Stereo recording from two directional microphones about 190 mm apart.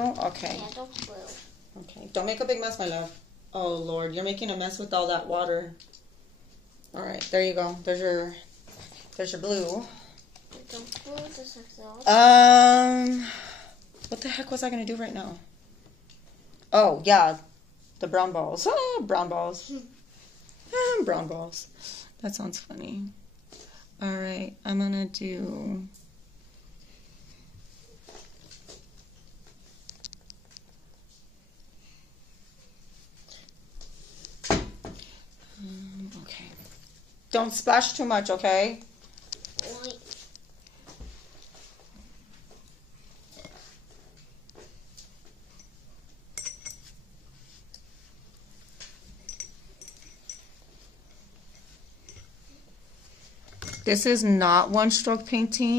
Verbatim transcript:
Okay. Candle blue. Okay. Don't make a big mess, my love. Oh, Lord. You're making a mess with all that water. All right. There you go. There's your, there's your blue. Um, what the heck was I going to do right now? Oh, yeah. The brown balls. Oh, brown balls. ah, brown balls. That sounds funny. All right. I'm going to do... Don't splash too much, okay? This is not one-stroke painting.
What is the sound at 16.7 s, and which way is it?
Speech, 5° right (ahead or behind).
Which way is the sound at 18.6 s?
Centre (ahead or behind).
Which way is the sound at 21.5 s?
30° right (ahead or behind).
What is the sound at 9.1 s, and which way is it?
Speech, 5° right (ahead or behind).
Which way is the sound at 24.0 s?
20° right (ahead or behind).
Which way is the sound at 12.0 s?
5° right (ahead or behind).